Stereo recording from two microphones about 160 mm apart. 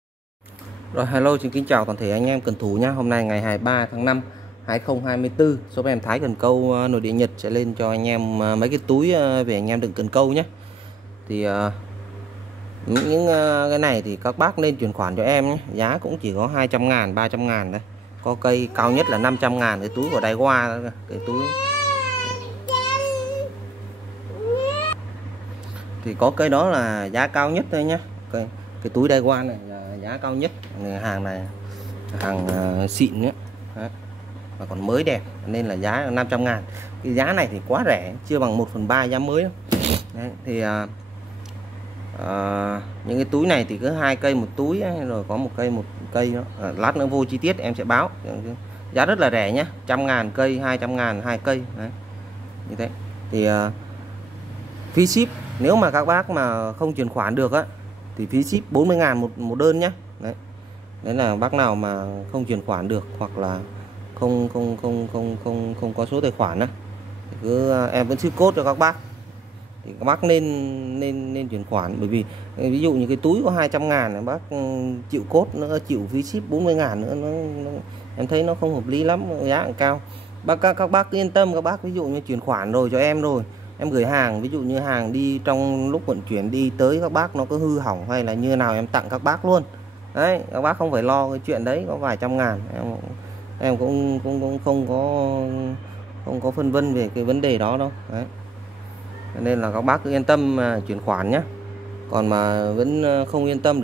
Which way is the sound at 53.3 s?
25° right (ahead or behind).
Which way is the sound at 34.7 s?
Centre (ahead or behind).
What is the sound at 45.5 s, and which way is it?
Speech, 20° right (ahead or behind).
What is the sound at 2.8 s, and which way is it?
Speech, 15° right (ahead or behind).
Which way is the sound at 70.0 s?
30° right (ahead or behind).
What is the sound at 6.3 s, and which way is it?
Speech, 25° right (ahead or behind).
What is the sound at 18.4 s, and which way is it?
Speech, 25° right (ahead or behind).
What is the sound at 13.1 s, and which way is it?
Speech, 25° right (ahead or behind).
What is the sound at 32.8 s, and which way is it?
Speech, 45° right (ahead or behind).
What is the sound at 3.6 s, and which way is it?
Speech, 30° left (ahead or behind).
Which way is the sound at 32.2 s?
10° right (ahead or behind).